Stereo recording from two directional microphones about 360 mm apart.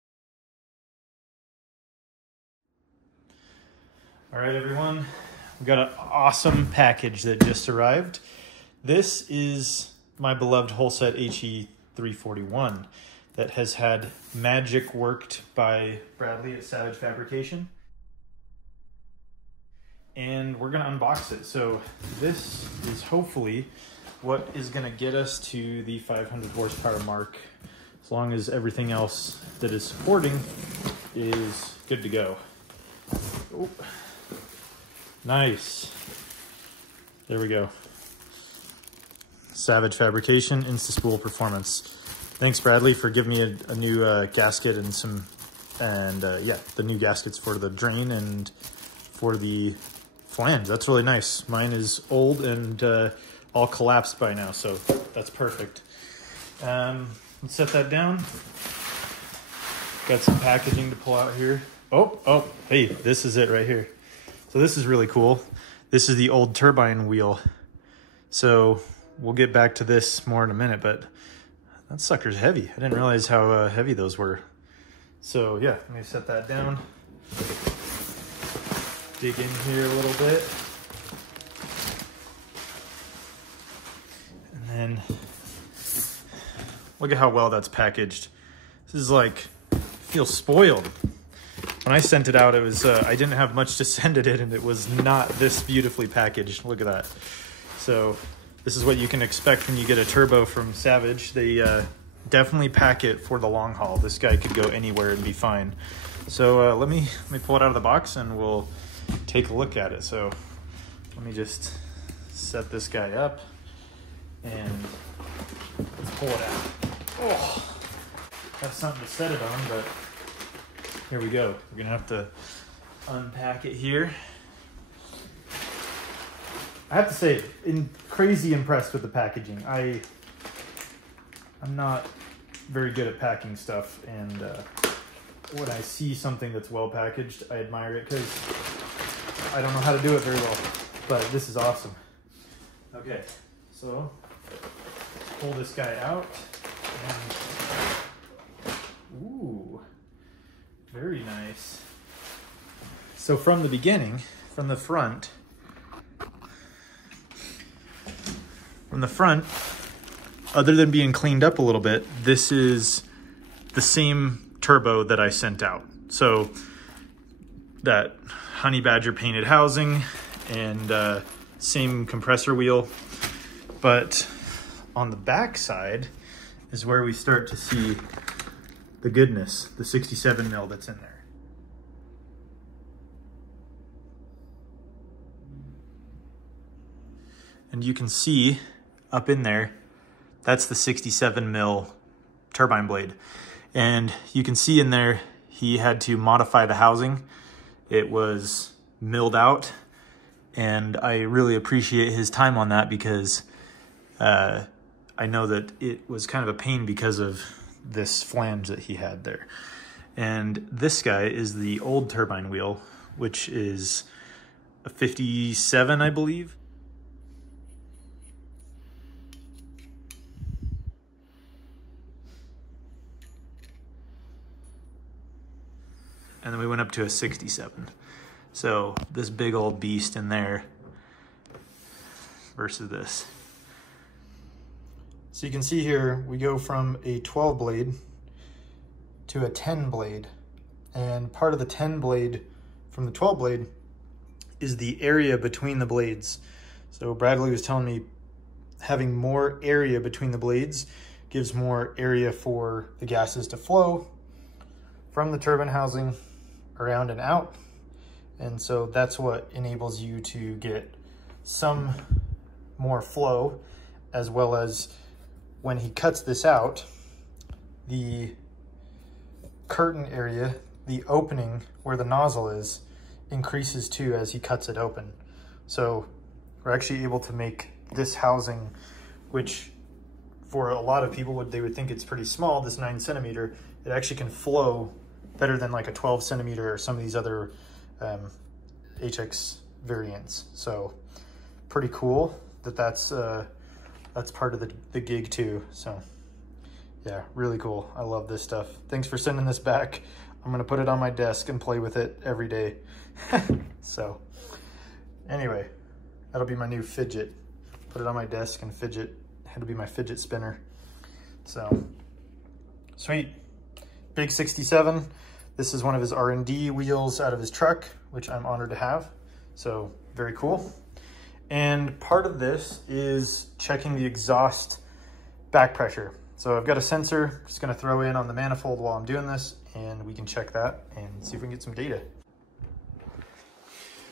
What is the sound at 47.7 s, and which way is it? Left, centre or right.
Speech, centre.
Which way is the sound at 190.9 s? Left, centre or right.
Centre.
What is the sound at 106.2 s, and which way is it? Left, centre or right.
Speech, centre.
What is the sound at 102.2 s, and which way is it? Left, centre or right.
Speech, right.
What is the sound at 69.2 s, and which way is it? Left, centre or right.
Speech, right.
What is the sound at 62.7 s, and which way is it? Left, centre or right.
A man's voice, centre.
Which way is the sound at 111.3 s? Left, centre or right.
Centre.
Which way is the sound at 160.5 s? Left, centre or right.
Centre.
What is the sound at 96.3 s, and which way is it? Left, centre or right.
Speech, centre.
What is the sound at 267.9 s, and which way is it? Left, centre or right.
Speech, centre.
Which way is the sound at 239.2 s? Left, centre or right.
Centre.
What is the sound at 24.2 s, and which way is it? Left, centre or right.
Speech, centre.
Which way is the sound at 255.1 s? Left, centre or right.
Centre.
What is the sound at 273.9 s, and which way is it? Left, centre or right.
Speech, centre.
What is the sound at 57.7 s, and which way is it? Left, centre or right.
A man's voice, right.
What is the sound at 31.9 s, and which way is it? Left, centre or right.
Speech, centre.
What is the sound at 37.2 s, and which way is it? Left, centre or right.
Speech, centre.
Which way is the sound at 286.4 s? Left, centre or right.
Centre.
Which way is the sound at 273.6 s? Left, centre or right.
Centre.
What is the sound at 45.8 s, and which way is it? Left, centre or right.
Speech, centre.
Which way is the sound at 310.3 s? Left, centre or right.
Centre.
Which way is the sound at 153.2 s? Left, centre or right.
Centre.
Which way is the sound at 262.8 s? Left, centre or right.
Centre.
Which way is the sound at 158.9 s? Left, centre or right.
Centre.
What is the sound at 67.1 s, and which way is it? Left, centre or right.
A man's voice, centre.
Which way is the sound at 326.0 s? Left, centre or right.
Centre.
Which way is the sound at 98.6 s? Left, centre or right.
Centre.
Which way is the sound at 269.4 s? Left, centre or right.
Centre.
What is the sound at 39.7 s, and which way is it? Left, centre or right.
Speech, centre.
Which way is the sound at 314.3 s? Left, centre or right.
Centre.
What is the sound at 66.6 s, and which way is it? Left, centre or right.
Speech, right.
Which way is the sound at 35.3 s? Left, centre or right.
Centre.